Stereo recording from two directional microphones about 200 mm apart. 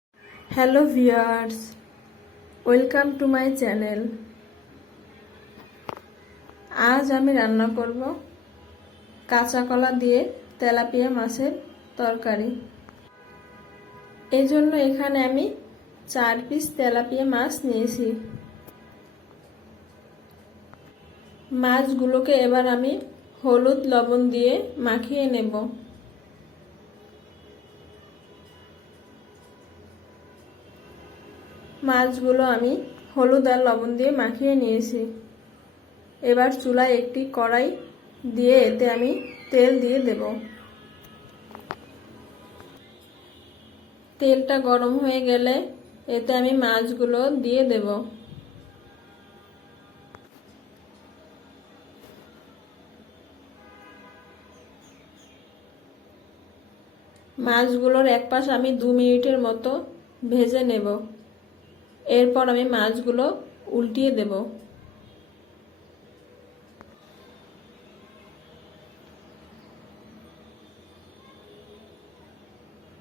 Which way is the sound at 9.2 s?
25° left (ahead or behind).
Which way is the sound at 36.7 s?
20° left (ahead or behind).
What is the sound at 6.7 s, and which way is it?
A woman's voice, 20° left (ahead or behind).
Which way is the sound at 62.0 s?
30° left (ahead or behind).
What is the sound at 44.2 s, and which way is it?
A woman's voice, 30° left (ahead or behind).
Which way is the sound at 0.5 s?
30° left (ahead or behind).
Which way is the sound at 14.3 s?
25° left (ahead or behind).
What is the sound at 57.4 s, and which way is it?
A woman's voice, 30° left (ahead or behind).